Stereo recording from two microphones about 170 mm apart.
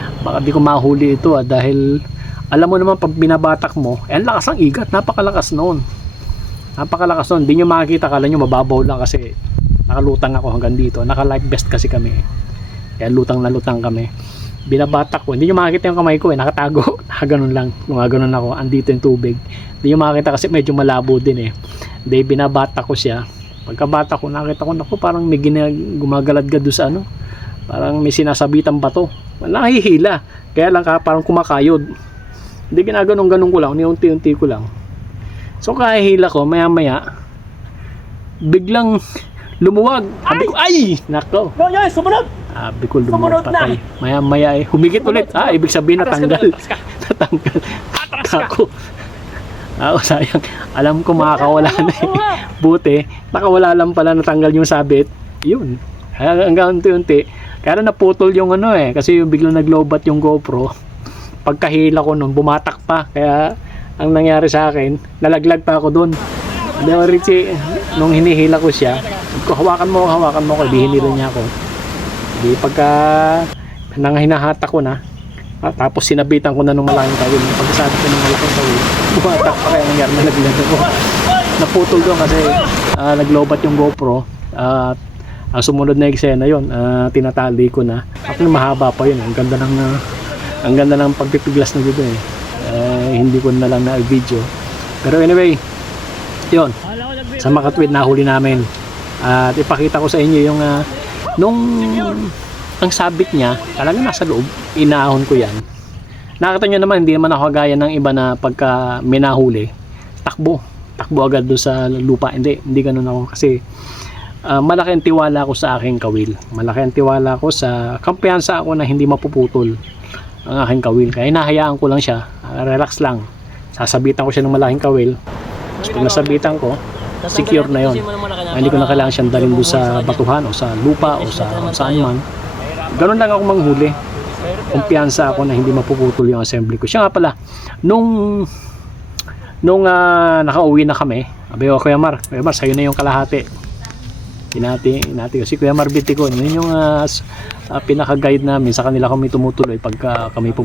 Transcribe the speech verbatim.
Baka di ko mahuli ito ah, dahil alam mo naman pag binabatak mo, eh ang lakas ng igat, napakalakas noon. Napakalakas noon, hindi nyo makikita, kala nyo mababaw lang kasi nakalutang ako hanggang dito. Naka life vest kasi kami. Kaya lutang na lutang kami. Binabatak ko, hindi nyo makikita yung kamay ko eh, nakatago. Nakaganon lang, gumaganon ako, andito yung tubig. Hindi nyo makikita kasi medyo malabo din eh. Hindi, binabatak ko siya. Pagkabata ko, nakita ko, naku, parang may gumagalad-gad doon sa ano. Parang may sinasabitan bato. Nakihila. Kaya lang ka, parang kumakayod. Hindi ginaganong-ganong ko lang, unti-unti ko lang. So kahihila ko, maya-maya, biglang lumuwag. Sabi ko, ay! Nako. No, yes, sumunod! Sabi ko, lumuwag patay. Maya-maya eh, humigit ulit. Ah, ibig sabihin natanggal. Natanggal. Ako. Ako, sayang. Alam ko makakawala na eh. Buti, nakawala lang pala, natanggal yung sabit. Yun. Hanggang unti-unti. Kaya naputol yung ano eh. Kasi yung biglang naglobat yung GoPro. Pagkahila ko nun, bumatak pa. Kaya, ang nangyari sa akin, nalaglag pa ako dun. Deo Richie, nung hinihila ko siya, ko, hawakan mo, hawakan mo ko, bihinila niya ako. Di pagka, nang hinahata ko na, ah, tapos sinabitan ko na nung malaking tawil. Pagkasabi ko nung malaking tawil, bumatak pa kaya nangyari, nalaglag ako. Naputol doon kasi uh, naglobat yung GoPro. At uh, ang sumunod na eksena yun, uh, tinatali ko na. At mahaba pa yun, ang ganda ng, uh, ang ganda ng pagpipiglas na dito eh. Uh, hindi ko na lang na video. Pero anyway, yun. Sa Makatwid nahuli namin. At uh, ipakita ko sa inyo yung uh, nung ang sabit niya, talaga nasa loob, inahon ko yan. Nakita nyo naman, hindi naman ako gaya ng iba na pagka may nahuli, takbo. Takbo agad doon sa lupa. Hindi, hindi ganun ako kasi uh, malaki ang tiwala ko sa aking kawil. Malaki ang tiwala ko sa kampiyansa ako na hindi mapuputol ang aking kawil. Kaya hinahayaan ko lang siya, uh, relax lang. Sasabitan ko siya ng malaking kawil. Tapos pag nasabitan ko, secure na yon. Hindi ko na kailangan siyang dalhin doon sa batuhan o sa lupa o sa saan man. Ganun lang ako manghuli. Kumpiyansa ako na hindi mapuputol yung assembly ko. Siya nga pala, nung nung uh, nakauwi na kami, sabi ko, Kuya Mar, Kuya Mar, sa'yo na yung kalahati. Hinati, hinati ko. Si Kuya Mar Bitticon, yun yung uh, uh, pinaka-guide namin. Sa kanila kami tumutuloy pagka kami pumunta.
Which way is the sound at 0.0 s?
Centre (ahead or behind).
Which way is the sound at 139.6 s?
5° left (ahead or behind).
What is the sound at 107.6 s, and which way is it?
Speech, 5° left (ahead or behind).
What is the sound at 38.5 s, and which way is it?
Speech, 10° left (ahead or behind).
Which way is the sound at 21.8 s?
Centre (ahead or behind).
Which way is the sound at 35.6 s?
Centre (ahead or behind).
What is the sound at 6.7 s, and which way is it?
Speech, 10° left (ahead or behind).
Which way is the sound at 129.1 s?
Centre (ahead or behind).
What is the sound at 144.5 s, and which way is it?
Speech, 5° left (ahead or behind).